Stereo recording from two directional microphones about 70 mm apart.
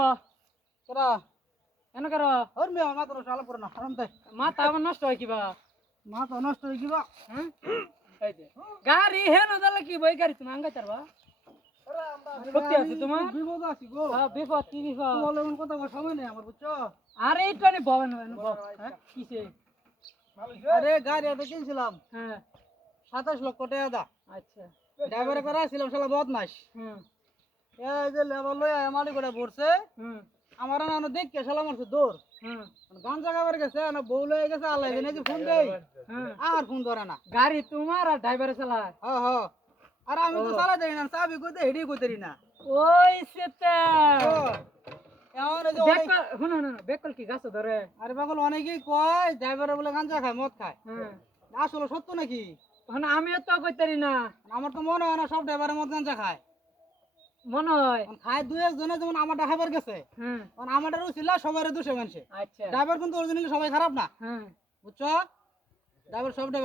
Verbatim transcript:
তোরা এনে কর ওর মে মাথা নষ্ট হলো পুরো না আরাম তাই মাথা আমার নষ্ট হয় কিবা মাথা নষ্ট হয় কিবা হ্যাঁ এই যে গাড়ি হে না দলে কি বই গাড়ি তুমি আঙ্গাই তারবা আরে আমরা সত্যি আছে তোমার বিপদ আছে গো হ্যাঁ বিপদ কি বিপদ বলে কোন কথা কই সময় নেই আমার বুঝছো আরে এইটা নে ববেন হ্যাঁ কিসে আরে গাড়ি এটা কিনছিলাম হ্যাঁ সাতাশ লক্ষ টাকা দা আচ্ছা ড্রাইভারে করা ছিলাম শালা বদমাশ হুম এই যে লেবার লই আমালি করে পড়ছে হুম আমার নানো দেখকে শালা মারছে দৌড় হুম গাঞ্জা খাবার গেছে না বউ লয়ে গেছে আল্লাহ জানে কি ফোন দেই হ্যাঁ আর ফোন ধরে না গাড়ি তোমার আর ড্রাইভারে চালায় হ্যাঁ হ্যাঁ আর আমি তো চালা দেই না চাবি কইতে হেডি কইতেরি না ওই সেটা এমন যে বেকল শুনো না বেকল কি গাছ ধরে আরে বেকল অনেকেই কয় ড্রাইভারে বলে গাঞ্জা খায় মদ খায় হ্যাঁ আসলে সত্য নাকি মানে আমিও তো কইতারি না আমার তো মনে হয় না সব ড্রাইভারে মদ গাঞ্জা খায় মনে হয় খায় দুই একজনে যেমন আমারটা খাবার গেছে হ্যাঁ কারণ আমারটা রুচিলা সবাইরে দোষে মানছে আচ্ছা ড্রাইভার কিন্তু অরিজিনালি সবাই খারাপ না হ্যাঁ বুঝছো ড্রাইভার সব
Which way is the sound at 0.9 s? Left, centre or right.
Left.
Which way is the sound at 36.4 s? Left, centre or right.
Left.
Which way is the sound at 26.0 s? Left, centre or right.
Left.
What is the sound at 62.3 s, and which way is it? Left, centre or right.
A woman's voice, centre.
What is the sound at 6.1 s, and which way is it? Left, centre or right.
Speech, right.